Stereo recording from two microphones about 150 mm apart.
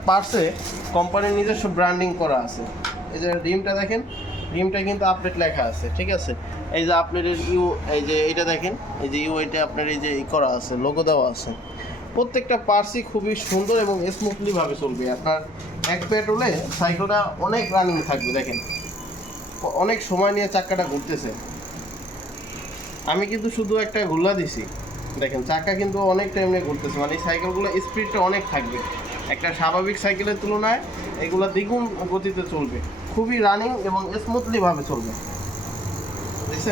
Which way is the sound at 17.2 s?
10° left (ahead or behind).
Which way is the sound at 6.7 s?
40° left (ahead or behind).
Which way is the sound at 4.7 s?
45° left (ahead or behind).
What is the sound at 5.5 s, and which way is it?
Speech, 55° left (ahead or behind).